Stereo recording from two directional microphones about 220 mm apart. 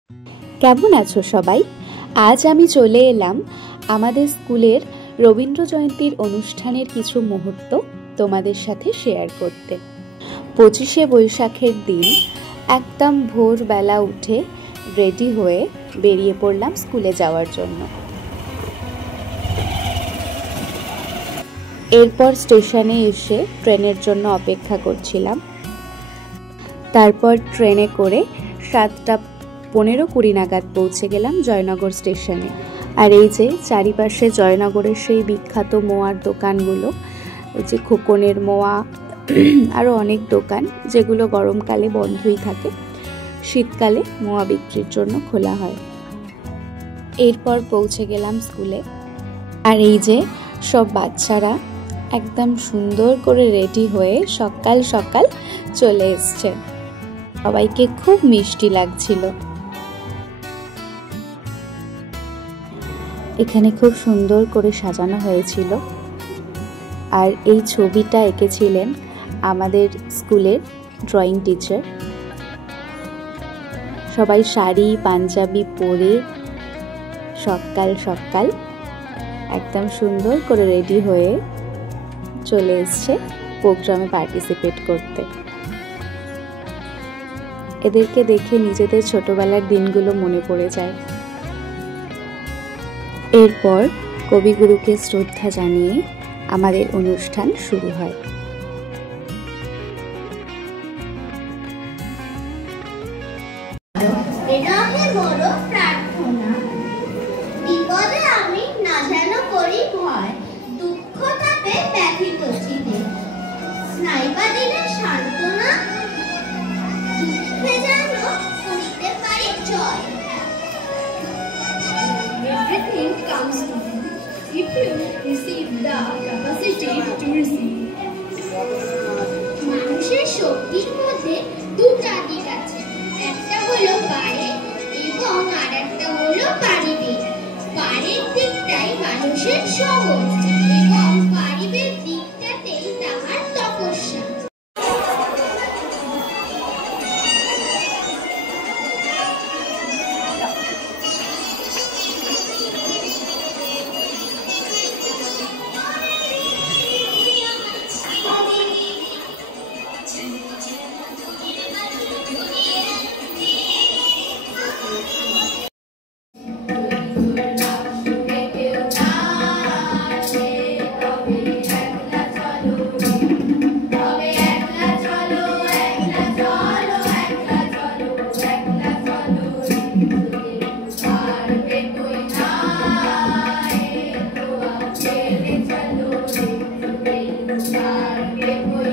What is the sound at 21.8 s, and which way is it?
A woman's voice, 20° right (ahead or behind).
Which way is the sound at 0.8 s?
20° right (ahead or behind).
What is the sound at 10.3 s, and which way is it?
Speech, 20° right (ahead or behind).